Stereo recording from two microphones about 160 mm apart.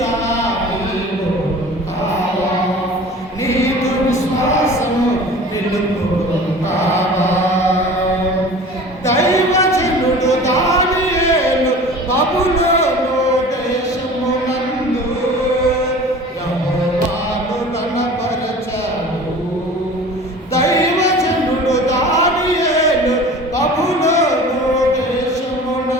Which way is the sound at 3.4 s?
20° left (ahead or behind).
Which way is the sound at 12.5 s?
40° left (ahead or behind).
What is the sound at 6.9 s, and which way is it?
Chant, 15° left (ahead or behind).